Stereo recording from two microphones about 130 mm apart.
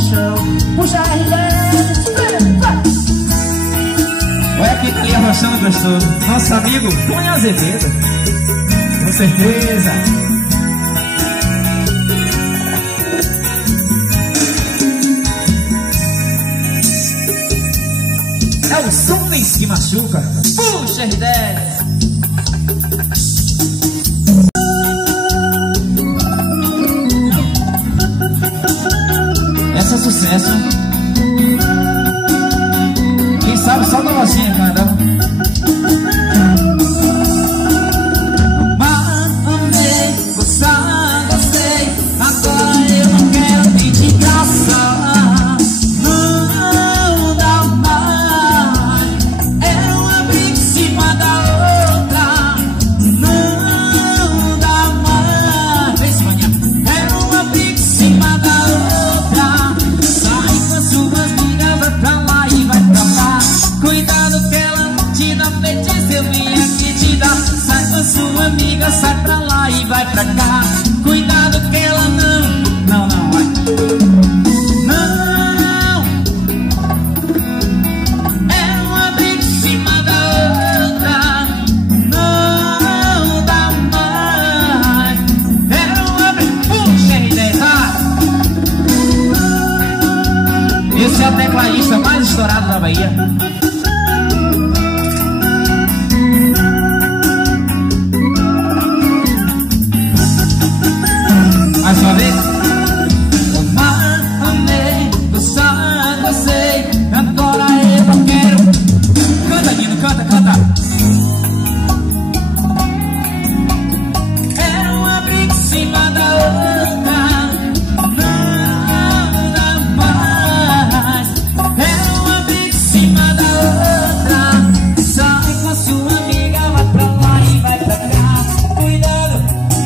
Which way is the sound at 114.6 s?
45° right (ahead or behind).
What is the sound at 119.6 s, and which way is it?
Music, 40° right (ahead or behind).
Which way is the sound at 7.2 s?
20° right (ahead or behind).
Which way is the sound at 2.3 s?
40° right (ahead or behind).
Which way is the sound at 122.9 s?
40° right (ahead or behind).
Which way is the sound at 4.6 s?
30° right (ahead or behind).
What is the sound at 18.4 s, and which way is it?
Music, 20° right (ahead or behind).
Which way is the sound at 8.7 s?
15° right (ahead or behind).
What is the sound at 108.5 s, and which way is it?
Music, 40° right (ahead or behind).